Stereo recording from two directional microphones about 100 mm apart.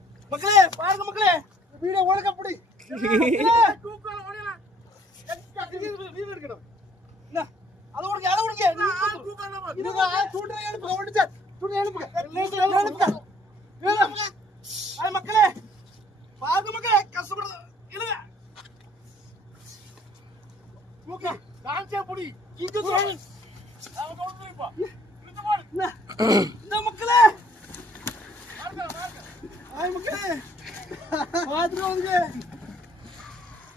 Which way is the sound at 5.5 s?
30° right (ahead or behind).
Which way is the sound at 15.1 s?
35° right (ahead or behind).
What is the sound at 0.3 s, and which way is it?
A woman's voice, 40° right (ahead or behind).